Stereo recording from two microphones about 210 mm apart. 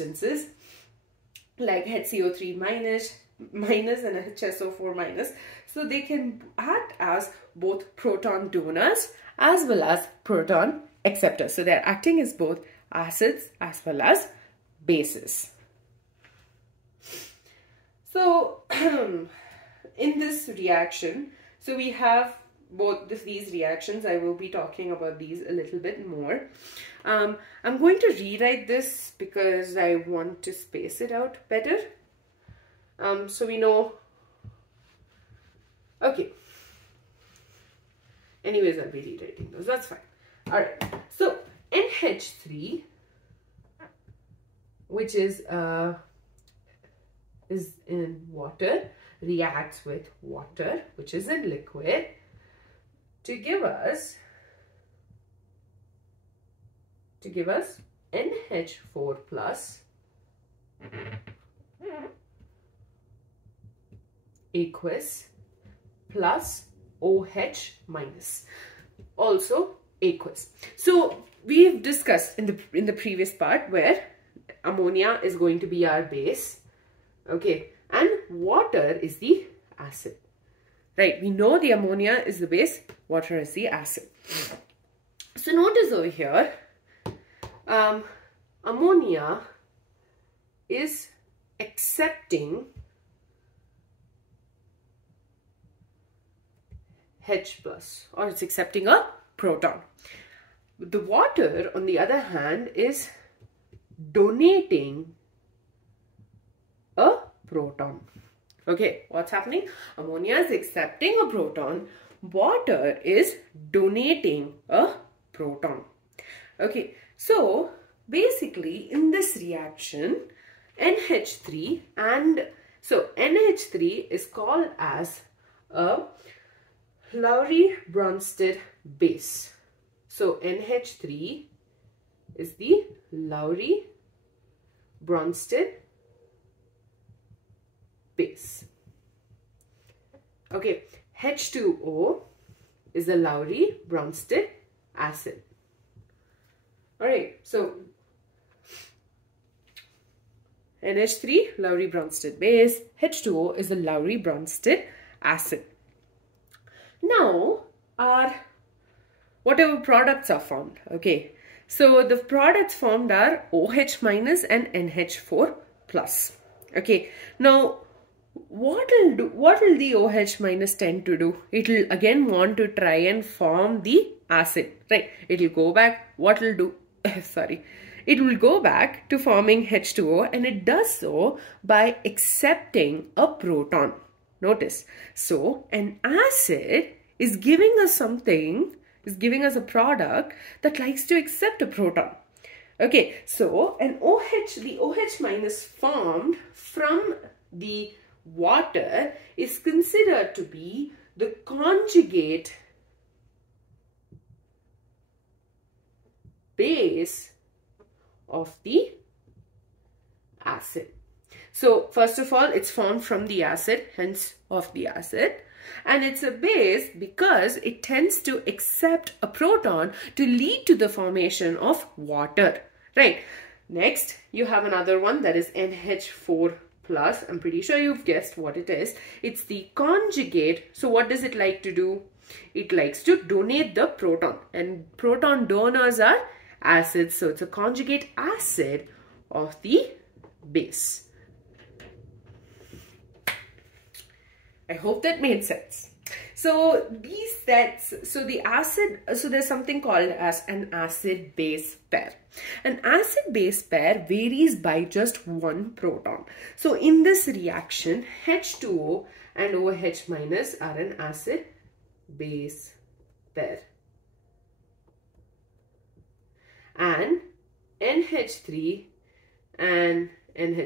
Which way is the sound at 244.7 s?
45° right (ahead or behind).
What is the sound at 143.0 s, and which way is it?
A woman's voice, 60° right (ahead or behind).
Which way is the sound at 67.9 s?
20° right (ahead or behind).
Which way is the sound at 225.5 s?
60° right (ahead or behind).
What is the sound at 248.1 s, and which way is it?
A woman's voice, 50° right (ahead or behind).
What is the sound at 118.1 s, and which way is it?
A woman's voice, 40° right (ahead or behind).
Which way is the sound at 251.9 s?
55° right (ahead or behind).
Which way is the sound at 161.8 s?
60° right (ahead or behind).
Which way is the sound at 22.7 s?
55° right (ahead or behind).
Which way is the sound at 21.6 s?
55° right (ahead or behind).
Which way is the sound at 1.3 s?
55° right (ahead or behind).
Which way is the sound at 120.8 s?
60° right (ahead or behind).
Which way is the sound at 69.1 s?
50° right (ahead or behind).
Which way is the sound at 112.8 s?
50° right (ahead or behind).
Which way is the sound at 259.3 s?
60° right (ahead or behind).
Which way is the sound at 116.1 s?
55° right (ahead or behind).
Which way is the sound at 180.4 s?
40° right (ahead or behind).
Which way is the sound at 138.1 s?
60° right (ahead or behind).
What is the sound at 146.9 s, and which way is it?
Speech, 60° right (ahead or behind).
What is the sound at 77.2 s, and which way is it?
Speech, 55° right (ahead or behind).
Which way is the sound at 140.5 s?
60° right (ahead or behind).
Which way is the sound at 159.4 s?
55° right (ahead or behind).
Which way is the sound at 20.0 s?
60° right (ahead or behind).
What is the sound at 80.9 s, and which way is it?
A woman's voice, 55° right (ahead or behind).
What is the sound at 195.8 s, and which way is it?
A woman's voice, 65° right (ahead or behind).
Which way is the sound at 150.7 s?
60° right (ahead or behind).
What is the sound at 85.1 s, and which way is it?
Speech, 60° right (ahead or behind).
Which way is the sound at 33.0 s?
55° right (ahead or behind).